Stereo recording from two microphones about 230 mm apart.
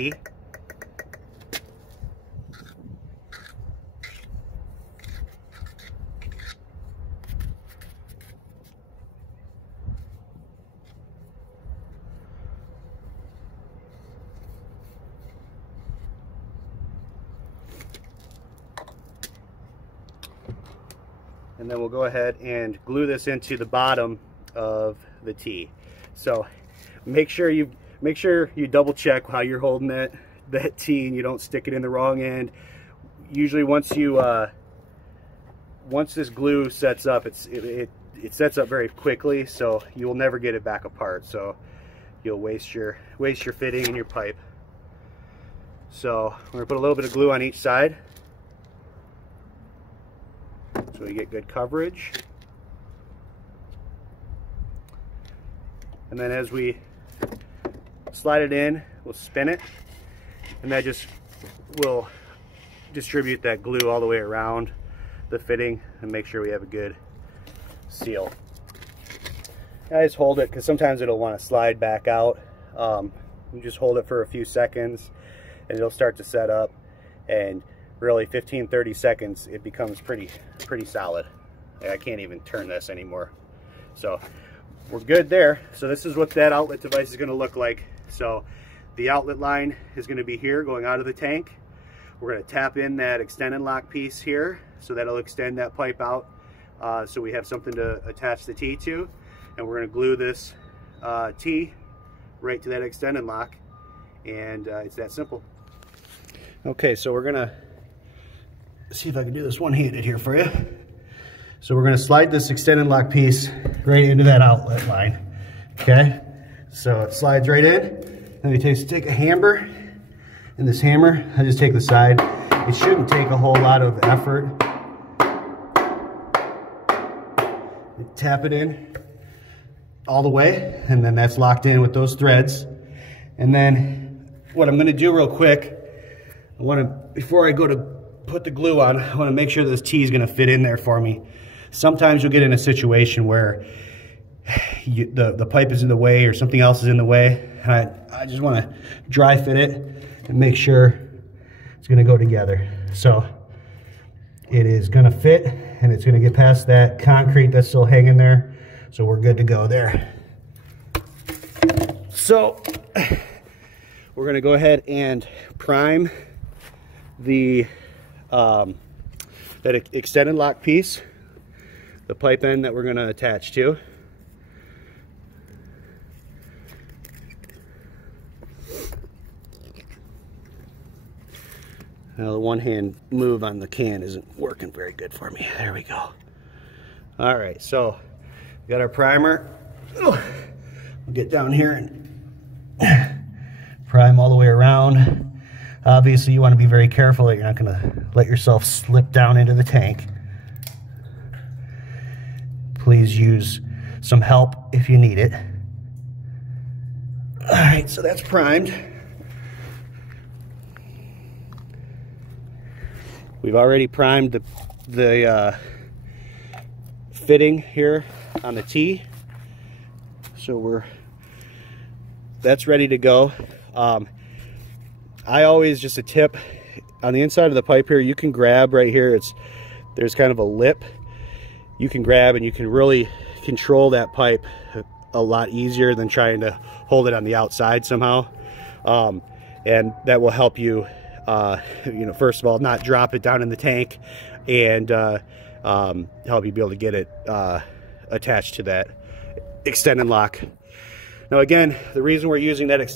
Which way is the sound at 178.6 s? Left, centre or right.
Right.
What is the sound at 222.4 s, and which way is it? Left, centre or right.
Speech, right.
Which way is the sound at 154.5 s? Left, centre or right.
Right.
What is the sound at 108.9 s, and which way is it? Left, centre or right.
A man's voice, right.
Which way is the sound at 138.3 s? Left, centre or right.
Right.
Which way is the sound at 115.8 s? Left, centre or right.
Right.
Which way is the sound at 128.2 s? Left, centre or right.
Centre.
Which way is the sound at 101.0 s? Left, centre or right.
Centre.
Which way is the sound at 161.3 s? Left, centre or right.
Right.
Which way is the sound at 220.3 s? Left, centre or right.
Right.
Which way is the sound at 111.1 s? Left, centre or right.
Right.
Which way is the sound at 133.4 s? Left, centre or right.
Right.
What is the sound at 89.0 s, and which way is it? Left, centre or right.
Speech, centre.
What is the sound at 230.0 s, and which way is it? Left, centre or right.
Speech, right.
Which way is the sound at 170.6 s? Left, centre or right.
Right.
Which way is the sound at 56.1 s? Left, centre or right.
Centre.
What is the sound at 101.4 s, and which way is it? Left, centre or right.
Speech, centre.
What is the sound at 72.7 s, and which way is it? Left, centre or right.
Speech, centre.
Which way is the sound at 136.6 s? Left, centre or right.
Right.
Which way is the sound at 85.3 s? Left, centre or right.
Centre.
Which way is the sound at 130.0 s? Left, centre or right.
Right.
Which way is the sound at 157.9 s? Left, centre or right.
Right.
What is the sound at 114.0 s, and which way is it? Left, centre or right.
A man's voice, right.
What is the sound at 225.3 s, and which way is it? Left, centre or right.
Speech, right.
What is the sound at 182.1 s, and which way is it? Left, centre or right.
Speech, right.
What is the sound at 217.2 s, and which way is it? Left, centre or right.
Speech, right.